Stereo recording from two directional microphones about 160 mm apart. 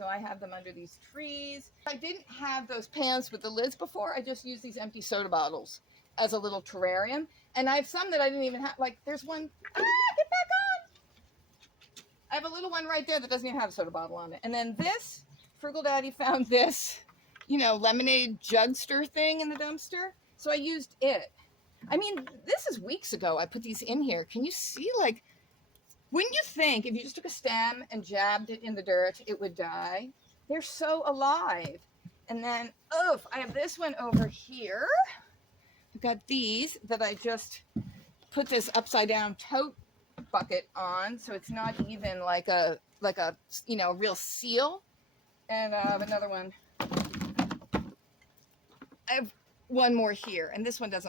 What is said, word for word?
So I have them under these trees. I didn't have those pans with the lids before. I just used these empty soda bottles as a little terrarium. And I have some that I didn't even have. Like there's one. Ah, get back on. I have a little one right there that doesn't even have a soda bottle on it. And then this, Frugal Daddy found this, you know, lemonade jugster thing in the dumpster. So I used it. I mean, this is weeks ago I put these in here. Can you see, like, wouldn't you think if you just took a stem and jabbed it in the dirt, it would die? They're so alive. And then, oof, I have this one over here. I've got these that I just put this upside down tote bucket on, so it's not even like a, like a, you know, real seal. And I have another one. I have one more here, and this one doesn't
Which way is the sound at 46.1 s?
55° left (ahead or behind).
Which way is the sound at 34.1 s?
10° right (ahead or behind).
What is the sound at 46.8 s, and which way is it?
Thunk, 15° left (ahead or behind).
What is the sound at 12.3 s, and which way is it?
A woman's voice, 10° left (ahead or behind).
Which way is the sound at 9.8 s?
25° left (ahead or behind).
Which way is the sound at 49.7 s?
50° left (ahead or behind).